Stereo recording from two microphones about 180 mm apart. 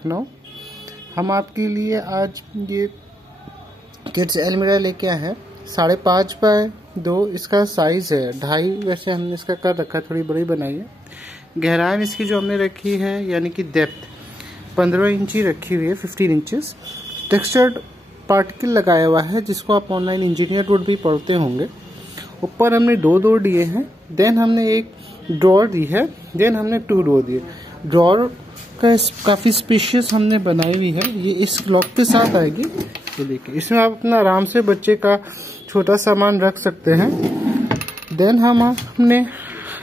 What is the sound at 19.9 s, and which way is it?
Speech, 25° right (ahead or behind).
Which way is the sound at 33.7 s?
10° right (ahead or behind).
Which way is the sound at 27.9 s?
25° right (ahead or behind).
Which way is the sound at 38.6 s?
10° right (ahead or behind).